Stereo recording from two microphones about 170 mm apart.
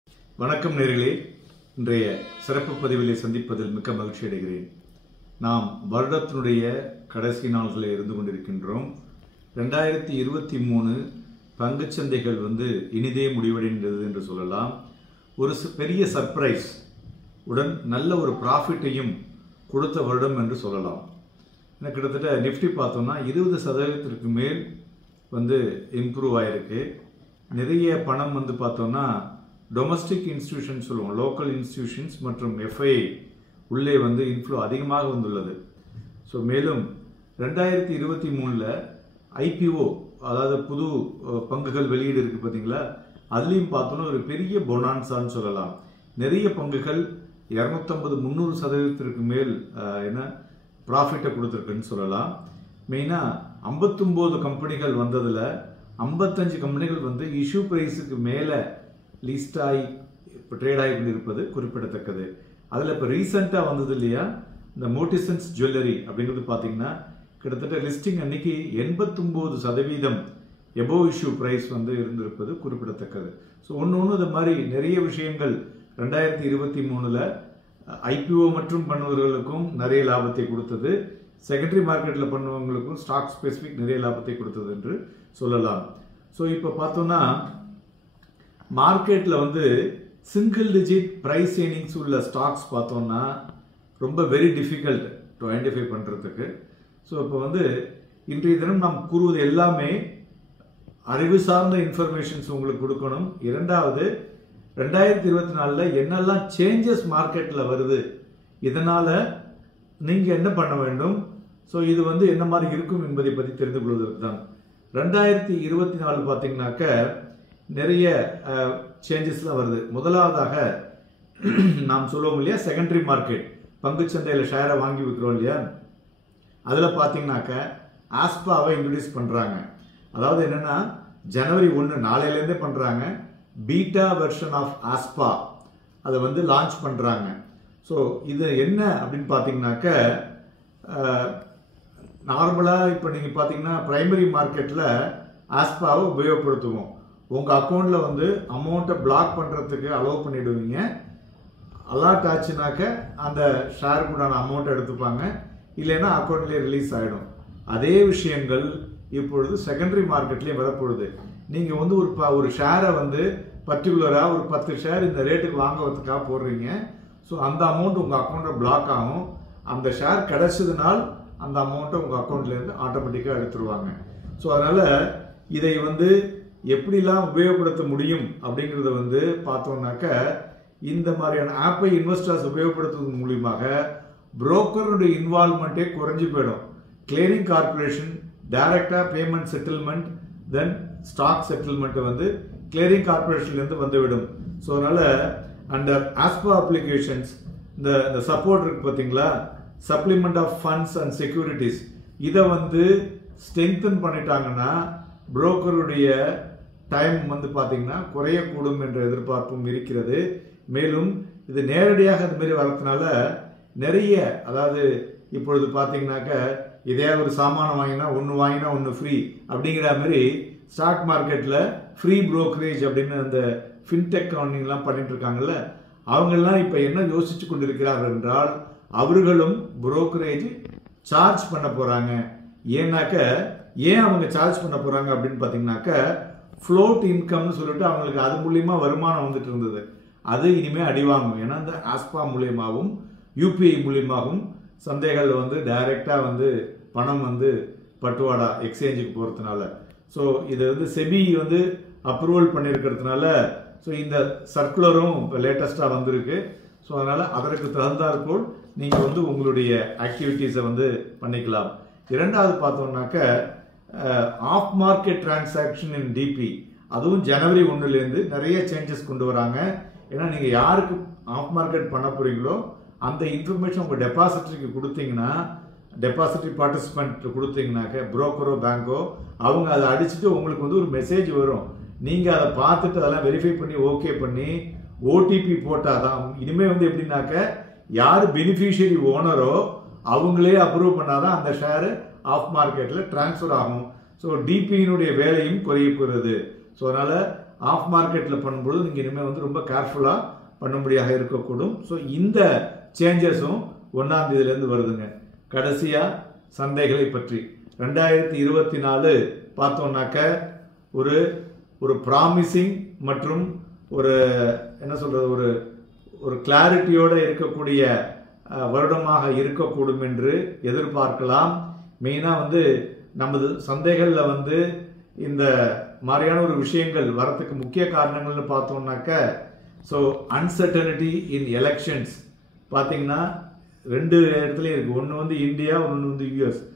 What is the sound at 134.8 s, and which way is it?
A man's voice, 15° right (ahead or behind).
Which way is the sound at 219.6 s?
15° right (ahead or behind).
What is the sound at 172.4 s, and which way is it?
Speech, 15° right (ahead or behind).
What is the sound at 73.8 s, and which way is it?
A man's voice, 15° right (ahead or behind).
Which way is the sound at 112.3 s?
15° right (ahead or behind).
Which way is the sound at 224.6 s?
20° right (ahead or behind).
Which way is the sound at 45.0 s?
15° right (ahead or behind).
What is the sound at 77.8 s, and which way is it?
A man's voice, 20° right (ahead or behind).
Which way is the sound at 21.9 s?
15° right (ahead or behind).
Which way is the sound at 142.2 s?
15° right (ahead or behind).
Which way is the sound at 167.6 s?
15° right (ahead or behind).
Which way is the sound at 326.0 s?
15° right (ahead or behind).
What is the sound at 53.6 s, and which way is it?
Speech, 15° right (ahead or behind).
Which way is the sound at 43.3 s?
15° right (ahead or behind).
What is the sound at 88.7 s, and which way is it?
A man's voice, 15° right (ahead or behind).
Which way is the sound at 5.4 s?
15° right (ahead or behind).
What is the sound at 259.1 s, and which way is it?
A man's voice, 15° right (ahead or behind).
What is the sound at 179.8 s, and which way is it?
A man's voice, 15° right (ahead or behind).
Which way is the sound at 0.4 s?
15° right (ahead or behind).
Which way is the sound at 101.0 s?
15° right (ahead or behind).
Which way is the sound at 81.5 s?
20° right (ahead or behind).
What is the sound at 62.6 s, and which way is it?
Speech, 15° right (ahead or behind).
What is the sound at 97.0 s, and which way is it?
A man's voice, 15° right (ahead or behind).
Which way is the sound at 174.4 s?
15° right (ahead or behind).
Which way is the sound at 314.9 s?
15° right (ahead or behind).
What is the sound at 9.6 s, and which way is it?
Speech, 15° right (ahead or behind).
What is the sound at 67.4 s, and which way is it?
A man's voice, 15° right (ahead or behind).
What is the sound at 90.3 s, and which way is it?
A man's voice, 15° right (ahead or behind).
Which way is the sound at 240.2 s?
15° right (ahead or behind).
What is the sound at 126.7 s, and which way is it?
A man's voice, 15° right (ahead or behind).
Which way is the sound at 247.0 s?
15° right (ahead or behind).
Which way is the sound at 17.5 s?
15° right (ahead or behind).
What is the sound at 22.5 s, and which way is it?
Speech, 15° right (ahead or behind).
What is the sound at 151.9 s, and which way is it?
A man's voice, 15° right (ahead or behind).